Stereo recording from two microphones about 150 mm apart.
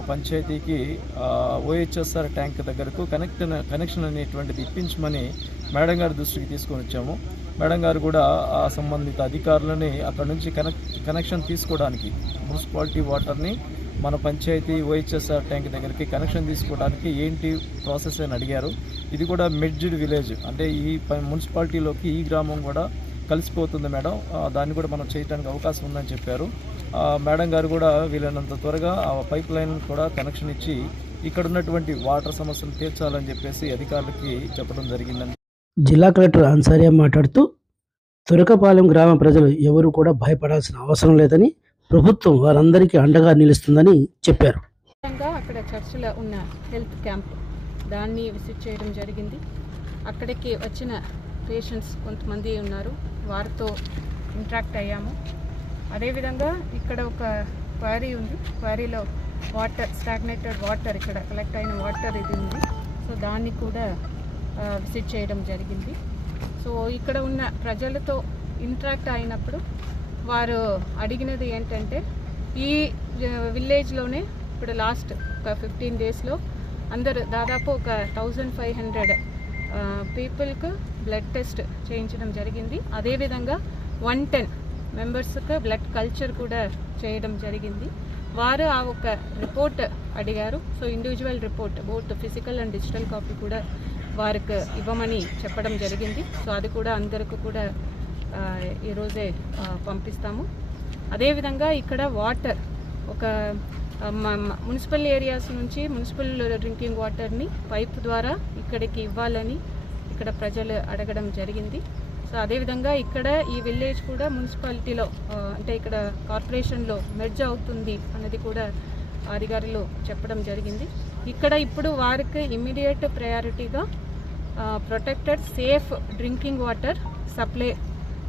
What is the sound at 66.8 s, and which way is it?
Speech, 10° left (ahead or behind).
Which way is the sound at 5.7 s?
5° left (ahead or behind).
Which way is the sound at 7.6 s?
5° left (ahead or behind).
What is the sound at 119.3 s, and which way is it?
Speech, 10° left (ahead or behind).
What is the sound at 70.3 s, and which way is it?
Speech, 10° left (ahead or behind).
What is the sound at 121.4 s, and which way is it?
Speech, 5° left (ahead or behind).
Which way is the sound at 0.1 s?
5° left (ahead or behind).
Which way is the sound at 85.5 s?
10° left (ahead or behind).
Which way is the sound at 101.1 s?
5° left (ahead or behind).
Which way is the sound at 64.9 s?
10° left (ahead or behind).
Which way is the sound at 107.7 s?
5° left (ahead or behind).